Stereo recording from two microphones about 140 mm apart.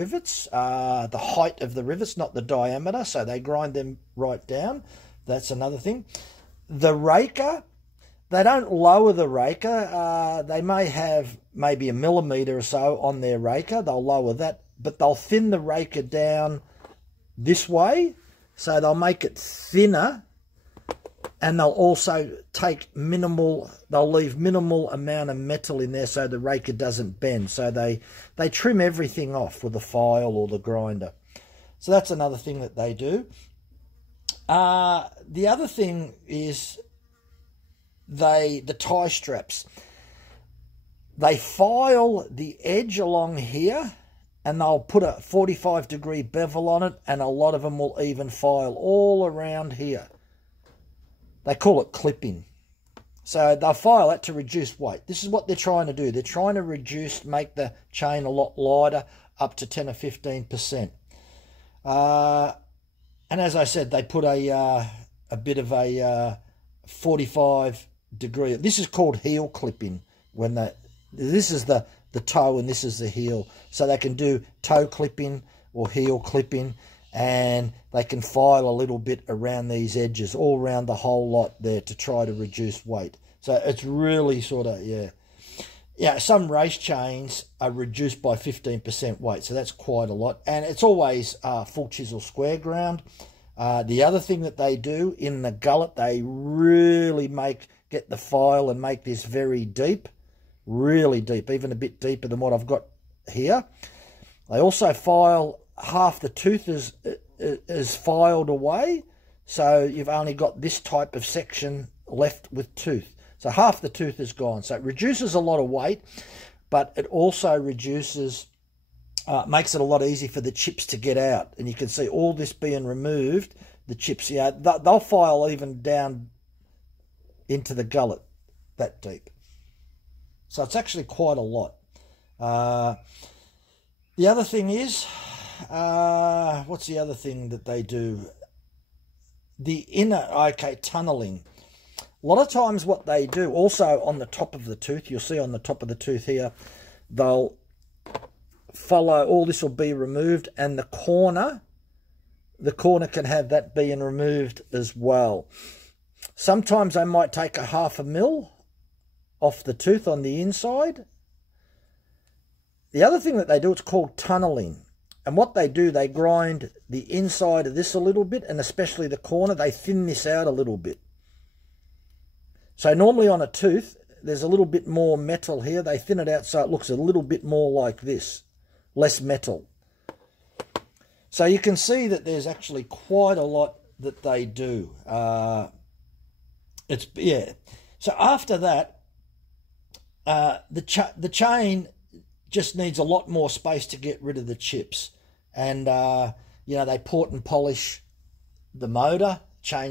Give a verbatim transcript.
rivets, uh, the height of the rivets, not the diameter, so they grind them right down. That's another thing. The raker, they don't lower the raker. Uh, they may have maybe a millimetre or so on their raker. They'll lower that, but they'll thin the raker down this way, so they'll make it thinner, and they'll also take minimal, they'll leave minimal amount of metal in there so the raker doesn't bend. So they, they trim everything off with the file or the grinder. So that's another thing that they do. Uh, the other thing is they the tie straps. They file the edge along here, and they'll put a forty-five degree bevel on it, and a lot of them will even file all around here. They call it clipping. So they'll file that to reduce weight. This is what they're trying to do. They're trying to reduce, make the chain a lot lighter, up to ten or fifteen percent. Uh, and as I said, they put a, uh, a bit of a uh, forty-five degree. This is called heel clipping. When they, this is the, the toe and this is the heel. So they can do toe clipping or heel clipping, and they can file a little bit around these edges, all around the whole lot there, to try to reduce weight. So it's really sort of, yeah. Yeah, some race chains are reduced by fifteen percent weight, so that's quite a lot. And it's always uh, full chisel square ground. Uh, the other thing that they do in the gullet, they really make, get the file and make this very deep, really deep, even a bit deeper than what I've got here. They also file half the tooth is, is filed away, so you've only got this type of section left with tooth. So half the tooth is gone. So it reduces a lot of weight, but it also reduces, uh, makes it a lot easier for the chips to get out. And you can see all this being removed, the chips, yeah, they'll file even down into the gullet that deep. So it's actually quite a lot. Uh, the other thing is, uh, what's the other thing that they do? The inner, okay, tunneling. A lot of times what they do, also on the top of the tooth, you'll see on the top of the tooth here, they'll follow, all this will be removed, and the corner, the corner can have that being removed as well. Sometimes they might take a half a mil off the tooth on the inside. The other thing that they do, it's called tunneling. And what they do, they grind the inside of this a little bit, and especially the corner, they thin this out a little bit. So normally on a tooth, there's a little bit more metal here. They thin it out so it looks a little bit more like this, less metal. So you can see that there's actually quite a lot that they do. Uh, it's yeah. So after that, uh, the cha the chain just needs a lot more space to get rid of the chips, and uh, you know, they port and polish the motor, change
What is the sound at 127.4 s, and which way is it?
Speech, 15° left (ahead or behind).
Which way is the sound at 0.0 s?
15° left (ahead or behind).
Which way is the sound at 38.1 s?
40° left (ahead or behind).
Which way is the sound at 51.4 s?
15° left (ahead or behind).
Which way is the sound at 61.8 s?
45° left (ahead or behind).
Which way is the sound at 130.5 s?
40° left (ahead or behind).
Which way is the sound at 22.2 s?
25° left (ahead or behind).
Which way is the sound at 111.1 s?
15° left (ahead or behind).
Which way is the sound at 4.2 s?
25° left (ahead or behind).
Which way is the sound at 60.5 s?
30° left (ahead or behind).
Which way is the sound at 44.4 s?
15° left (ahead or behind).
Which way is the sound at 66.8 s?
45° left (ahead or behind).